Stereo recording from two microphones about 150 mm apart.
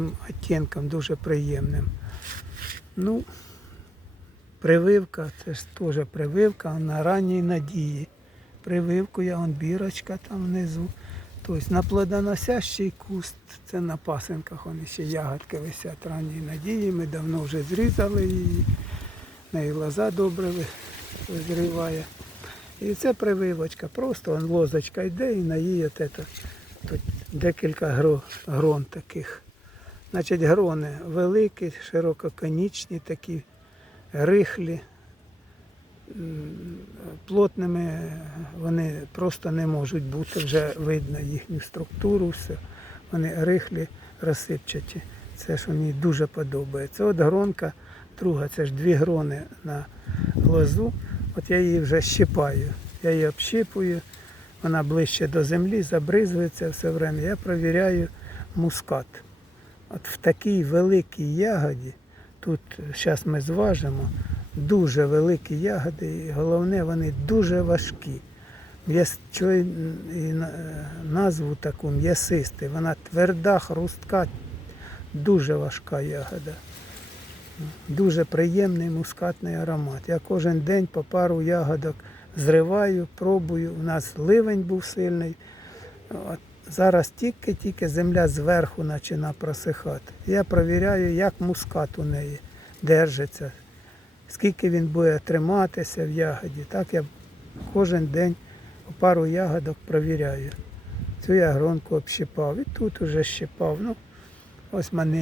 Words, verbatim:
Оттінком дуже приємним. Ну, прививка, це ж теж прививка на ранній надії. Прививку я, вон бірочка там внизу. Тобто на плодоносящий куст, це на пасинках, вони ще ягодки висять ранньої надії. Ми давно вже зрізали її, неї лоза добре визріває. І це прививочка, просто вон лозочка йде і на її от это, тут декілька грон таких. Значить, грони великі, ширококонічні, такі рихлі, плотними вони просто не можуть бути, вже видно їхню структуру, все. Вони рихлі, розсипчаті. Це ж мені дуже подобається. От гронка друга, це ж дві грони на лозу. От я її вже щипаю, я її общипую, вона ближче до землі, забризується все время. Я перевіряю мускат. От в такій великій ягоді, тут зараз ми зважимо, дуже великі ягоди, і головне, вони дуже важкі. Я чую назву таку м'ясистий, вона тверда, хрустка, дуже важка ягода. Дуже приємний мускатний аромат. Я кожен день по пару ягодок зриваю, пробую. У нас ливень був сильний. От зараз тільки-тільки земля зверху починає просихати. Я перевіряю, як мускат у неї держиться, скільки він буде триматися в ягоді. Так я кожен день по пару ягодок перевіряю. Цю я гронку общипав і тут уже щипав. Ну, ось мене.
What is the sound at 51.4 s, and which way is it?
Speech, 15° left (ahead or behind).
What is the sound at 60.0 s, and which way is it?
Speech, 15° left (ahead or behind).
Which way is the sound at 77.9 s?
20° left (ahead or behind).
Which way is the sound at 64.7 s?
20° left (ahead or behind).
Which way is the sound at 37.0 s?
Centre (ahead or behind).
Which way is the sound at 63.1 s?
10° left (ahead or behind).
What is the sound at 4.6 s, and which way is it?
Speech, 5° right (ahead or behind).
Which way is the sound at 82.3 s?
10° left (ahead or behind).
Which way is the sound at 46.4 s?
5° right (ahead or behind).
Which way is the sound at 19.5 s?
Centre (ahead or behind).